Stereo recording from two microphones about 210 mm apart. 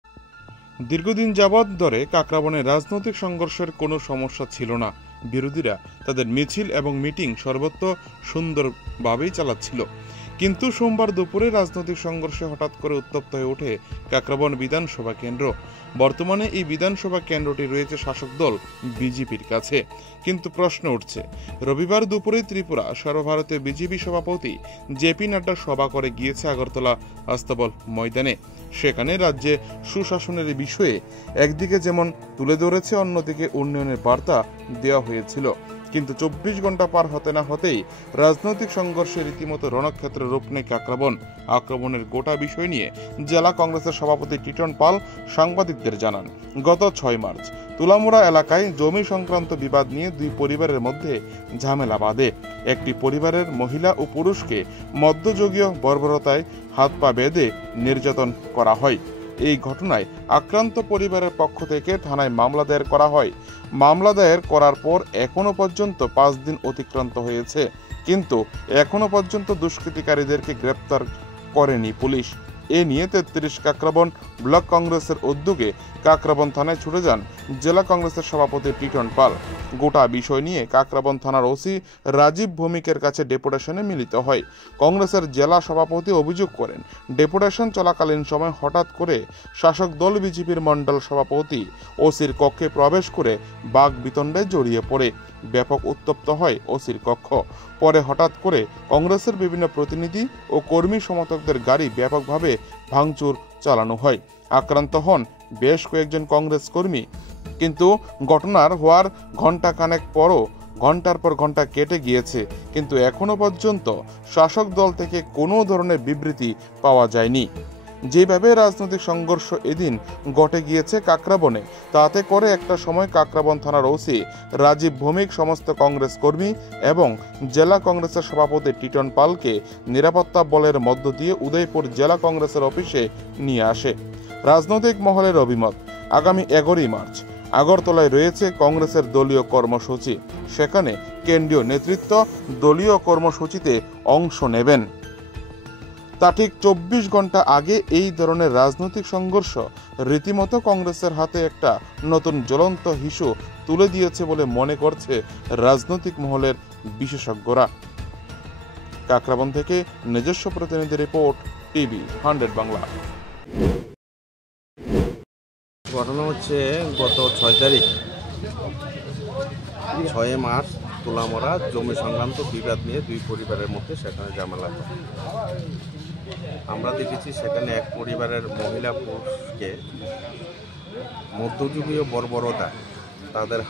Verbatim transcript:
দীর্ঘদিন যাবৎ ধরে কাকরাবনে রাজনৈতিক সংঘর্ষের কোনো সমস্যা ছিল না। বিরোধীরা তাদের মিছিল এবং মিটিং সর্বত্র সুন্দরভাবেই চালাচ্ছিল। কিন্তু সোমবার দুপুরে রাজনৈতিক সংঘর্ষে হঠাৎ করে উত্তপ্ত হয়ে ওঠে কাকরাবন বিধানসভা কেন্দ্র। বর্তমানে এই বিধানসভা কেন্দ্রটি রয়েছে শাসক দল বিজেপির কাছে। কিন্তু প্রশ্ন উঠছে, রবিবার দুপুরে ত্রিপুরা সর্বভারতীয় বিজেপি সভাপতি জেপি নাড্ডা সভা করে গিয়েছে আগরতলা আস্তাবল ময়দানে। সেখানে রাজ্যে সুশাসনের বিষয়ে একদিকে যেমন তুলে ধরেছে, অন্যদিকে উন্নয়নের বার্তা দেওয়া হয়েছিল। কিন্তু চব্বিশ ঘন্টা পার হতে না হতেই রাজনৈতিক সংঘর্ষে রীতিমতো রণক্ষেত্রে রূপ নেয় কাকরাবন। আক্রমণের গোটা বিষয় নিয়ে জেলা কংগ্রেসের সভাপতি টিটন পাল সাংবাদিকদের জানান, গত ছয় মার্চ তুলামুড়া এলাকায় জমি সংক্রান্ত বিবাদ নিয়ে দুই পরিবারের মধ্যে ঝামেলা বাঁধে। একটি পরিবারের মহিলা ও পুরুষকে মধ্যযুগীয় বর্বরতায় হাত পা বেঁধে নির্যাতন করা হয়। এই ঘটনায় আক্রান্ত পরিবারের পক্ষ থেকে থানায় মামলা দায়ের করা হয়। মামলা দায়ের করার পর এখনো পর্যন্ত পাঁচ দিন অতিক্রান্ত হয়েছে, কিন্তু এখনো পর্যন্ত দুষ্কৃতিকারীদেরকে গ্রেপ্তার করেনি পুলিশ। এ নিয়ে তেত্রিশ কাকরাবন ব্লক কংগ্রেসের উদ্যোগে কাকরাবন থানায় ছুটে যান জেলা কংগ্রেসের সভাপতি টিটন পাল। গোটা বিষয় নিয়ে কাকরাবন থানার ওসি রাজীব ভৌমিকের কাছে ডেপুটেশনে মিলিত হয়। কংগ্রেসের জেলা সভাপতি অভিযোগ করেন, ডেপুটেশন চলাকালীন সময় হঠাৎ করে শাসক দল বিজেপির মন্ডল সভাপতি ওসির কক্ষে প্রবেশ করে বাক বিতণ্ডায় জড়িয়ে পড়ে ব্যাপক উত্তপ্ত হয় ওসির কক্ষ। পরে হঠাৎ করে কংগ্রেসের বিভিন্ন প্রতিনিধি ও কর্মী সমর্থকদের গাড়ি ব্যাপকভাবে ভাঙচুর চালানো হয়। আক্রান্ত হন বেশ কয়েকজন কংগ্রেস কর্মী। কিন্তু ঘটনার হওয়ার ঘন্টা খানেক পরও ঘন্টার পর ঘন্টা কেটে গিয়েছে, কিন্তু এখনো পর্যন্ত শাসক দল থেকে কোনো ধরনের বিবৃতি পাওয়া যায়নি। যেভাবে রাজনৈতিক সংঘর্ষ এদিন ঘটে গিয়েছে কাকরাবনে, তাতে করে একটা সময় কাকরাবন থানার ওসি রাজীব ভৌমিক সমস্ত কংগ্রেস কর্মী এবং জেলা কংগ্রেসের সভাপতি টিটন পালকে নিরাপত্তা বলের মধ্য দিয়ে উদয়পুর জেলা কংগ্রেসের অফিসে নিয়ে আসে। রাজনৈতিক মহলের অভিমত, আগামী এগারোই মার্চ আগরতলায় রয়েছে কংগ্রেসের দলীয় কর্মসূচি। সেখানে কেন্দ্রীয় নেতৃত্ব দলীয় কর্মসূচিতে অংশ নেবেন। তা ঠিক চব্বিশ ঘন্টা আগে এই ধরনের রাজনৈতিক সংঘর্ষ রীতিমতো কংগ্রেসের হাতে একটা নতুন জ্বলন্ত ইস্যু তুলে দিয়েছে বলে মনে করছে রাজনৈতিক মহলের বিশেষজ্ঞরা। কাকরাবন থেকে নিজস্ব প্রতিনিধি রিপোর্ট, টিভি হান্ড্রেড বাংলা। ঘটনা হচ্ছে গত ছয় তারিখ ছয় মার্চ তুলামরা জমি সংক্রান্ত বিবাদ নিয়ে দুই পরিবারের মধ্যে সেখানে ঝামেলা হয়। আমরা দেখেছি সেখানে এক পরিবারের মহিলা পুরুষকে মধ্যযুগীয় বর্বরতায় তাদের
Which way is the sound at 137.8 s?
20° left (ahead or behind).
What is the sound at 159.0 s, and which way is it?
Speech, 20° left (ahead or behind).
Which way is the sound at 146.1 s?
20° left (ahead or behind).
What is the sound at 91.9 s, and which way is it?
Speech, 20° left (ahead or behind).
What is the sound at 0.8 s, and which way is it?
Speech, 25° left (ahead or behind).